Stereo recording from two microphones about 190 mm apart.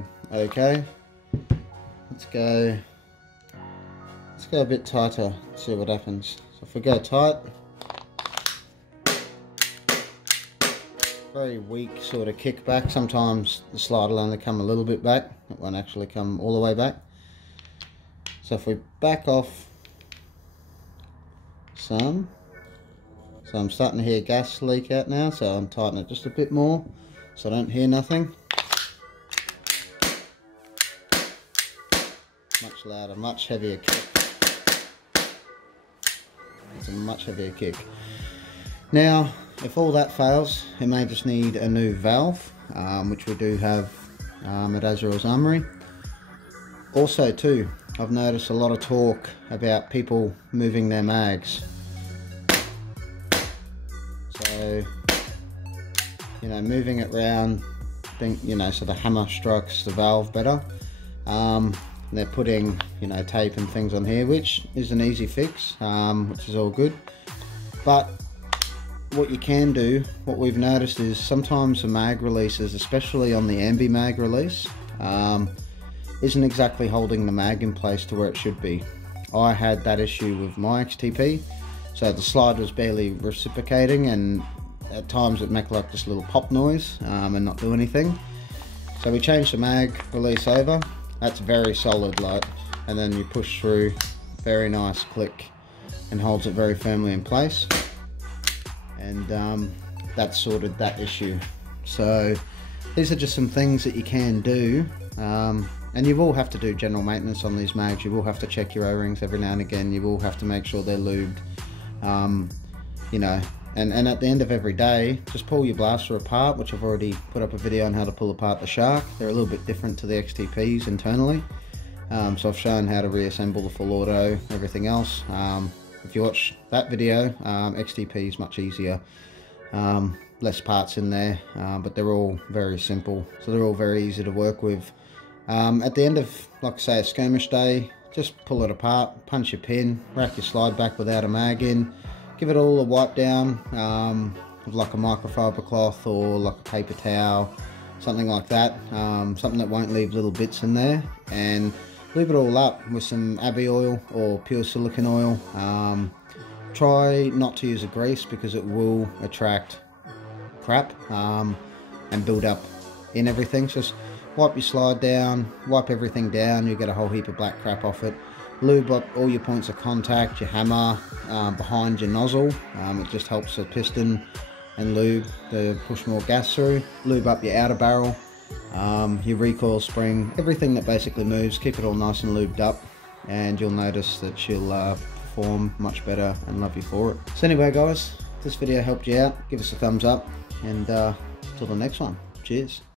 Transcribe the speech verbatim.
Okay, let's go, let's go a bit tighter, see what happens. So if we go tight, very weak sort of kickback. Sometimes the slide will only come a little bit back, it won't actually come all the way back. So if we back off some, so I'm starting to hear gas leak out now, so I'm tightening it just a bit more so I don't hear nothing. Much louder, much heavier kick. It's a much heavier kick. Now, if all that fails, it may just need a new valve, um, which we do have um, at Azrael's Armoury. Also too, I've noticed a lot of talk about people moving their mags. So, you know, moving it round, think, you know, so the hammer strikes the valve better. Um, they're putting, you know, tape and things on here, which is an easy fix, um, which is all good. But what you can do, what we've noticed is sometimes the mag releases, especially on the ambi mag release, um, isn't exactly holding the mag in place to where it should be. I had that issue with my X T P, so the slide was barely reciprocating, and at times it make like this little pop noise um, and not do anything. So we changed the mag release over. That's very solid, like, and then you push through, very nice click, and holds it very firmly in place. And um, that sorted that issue. So these are just some things that you can do, um, and you will have to do general maintenance on these mags. You will have to check your O-rings every now and again. You will have to make sure they're lubed, um, you know, and, and at the end of every day, just pull your blaster apart, which I've already put up a video on how to pull apart the Shark. They're a little bit different to the X T Ps internally, um, so I've shown how to reassemble the full auto, everything else. Um, If you watch that video, um, X T P is much easier, um, less parts in there, uh, but they're all very simple, so they're all very easy to work with. Um, at the end of, like I say, a skirmish day, just pull it apart, punch your pin, rack your slide back without a mag in, give it all a wipe down um, with like a microfiber cloth or like a paper towel, something like that, um, something that won't leave little bits in there, and leave it all up with some Abbey oil or pure silicone oil. Um, try not to use a grease because it will attract crap um, and build up in everything. So just wipe your slide down, wipe everything down, you'll get a whole heap of black crap off it. Lube up all your points of contact, your hammer, um, behind your nozzle. Um, it just helps the piston and lube to push more gas through. Lube up your outer barrel. Um, your recoil spring, everything that basically moves, keep it all nice and lubed up, and you'll notice that she'll uh, perform much better and love you for it. So anyway guys, if this video helped you out, give us a thumbs up, and uh, till the next one, cheers.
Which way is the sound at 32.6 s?
40° left (ahead or behind).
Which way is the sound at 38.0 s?
40° left (ahead or behind).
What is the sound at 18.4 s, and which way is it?
Speech, 40° left (ahead or behind).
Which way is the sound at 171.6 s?
35° left (ahead or behind).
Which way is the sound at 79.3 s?
45° left (ahead or behind).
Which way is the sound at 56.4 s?
40° left (ahead or behind).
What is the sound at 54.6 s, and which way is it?
Music, 40° left (ahead or behind).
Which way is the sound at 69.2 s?
40° left (ahead or behind).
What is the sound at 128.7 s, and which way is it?
Speech, 40° left (ahead or behind).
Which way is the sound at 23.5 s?
40° left (ahead or behind).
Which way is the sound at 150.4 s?
40° left (ahead or behind).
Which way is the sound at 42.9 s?
45° left (ahead or behind).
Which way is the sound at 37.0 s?
40° left (ahead or behind).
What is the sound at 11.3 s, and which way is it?
Speech, 35° left (ahead or behind).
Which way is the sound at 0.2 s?
40° left (ahead or behind).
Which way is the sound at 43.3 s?
45° left (ahead or behind).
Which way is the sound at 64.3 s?
40° left (ahead or behind).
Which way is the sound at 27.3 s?
40° left (ahead or behind).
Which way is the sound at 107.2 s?
45° left (ahead or behind).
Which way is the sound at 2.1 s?
50° left (ahead or behind).